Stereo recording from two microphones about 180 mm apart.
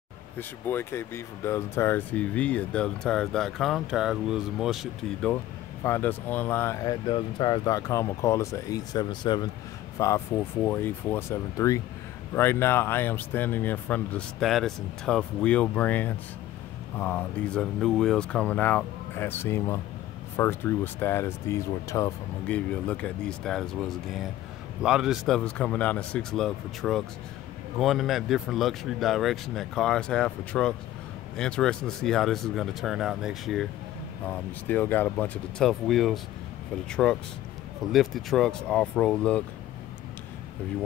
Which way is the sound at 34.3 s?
10° left (ahead or behind).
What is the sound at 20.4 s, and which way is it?
Speech, 10° left (ahead or behind).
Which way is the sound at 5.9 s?
10° left (ahead or behind).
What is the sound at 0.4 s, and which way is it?
Speech, 10° left (ahead or behind).